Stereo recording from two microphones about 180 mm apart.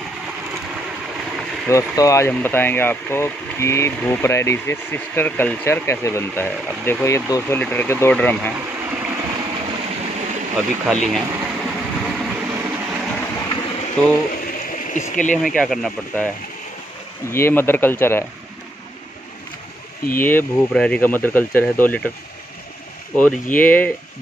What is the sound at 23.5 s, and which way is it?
Speech, 10° left (ahead or behind).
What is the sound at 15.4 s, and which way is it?
Speech, centre (ahead or behind).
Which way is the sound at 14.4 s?
50° left (ahead or behind).